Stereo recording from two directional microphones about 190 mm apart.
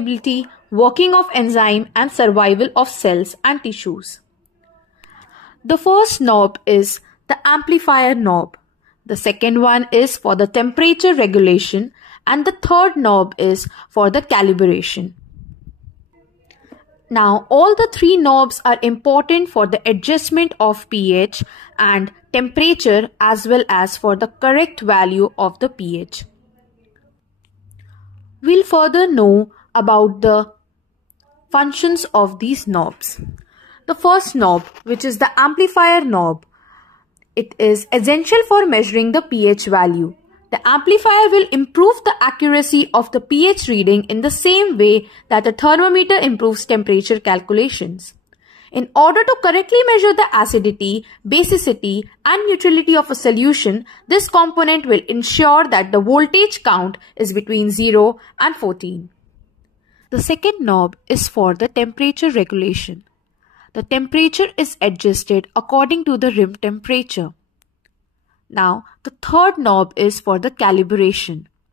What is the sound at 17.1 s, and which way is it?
A woman's voice, 30° left (ahead or behind).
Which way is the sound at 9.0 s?
40° left (ahead or behind).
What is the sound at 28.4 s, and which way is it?
Speech, 35° left (ahead or behind).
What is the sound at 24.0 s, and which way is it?
Speech, 30° left (ahead or behind).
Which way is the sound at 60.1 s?
40° left (ahead or behind).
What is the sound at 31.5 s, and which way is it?
Speech, 30° left (ahead or behind).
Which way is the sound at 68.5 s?
35° left (ahead or behind).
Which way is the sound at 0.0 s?
35° left (ahead or behind).